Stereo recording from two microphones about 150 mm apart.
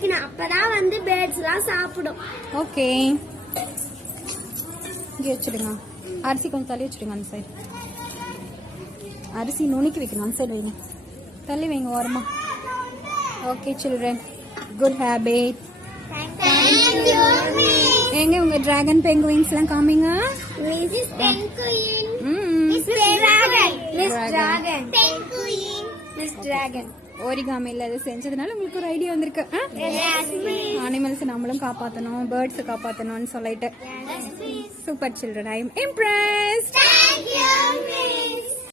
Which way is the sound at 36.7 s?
15° right (ahead or behind).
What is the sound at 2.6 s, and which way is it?
A woman's voice, centre (ahead or behind).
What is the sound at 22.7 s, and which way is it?
A child's voice, 10° right (ahead or behind).